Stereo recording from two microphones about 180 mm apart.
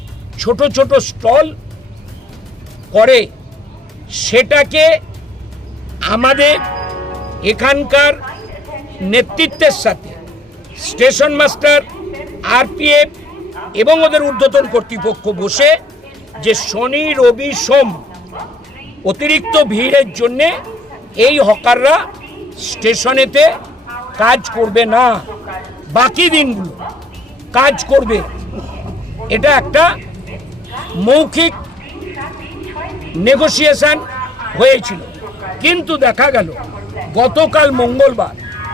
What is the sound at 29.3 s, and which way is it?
A man's voice, 5° right (ahead or behind).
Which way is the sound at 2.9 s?
Centre (ahead or behind).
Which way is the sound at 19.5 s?
10° right (ahead or behind).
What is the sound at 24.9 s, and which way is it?
Speech, 5° right (ahead or behind).